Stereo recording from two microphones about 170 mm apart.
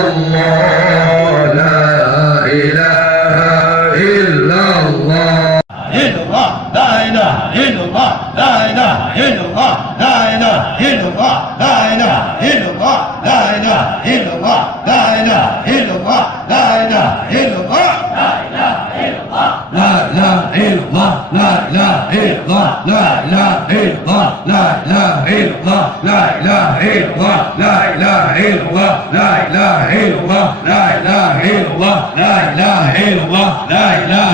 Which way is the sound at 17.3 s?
55° left (ahead or behind).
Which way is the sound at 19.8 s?
60° left (ahead or behind).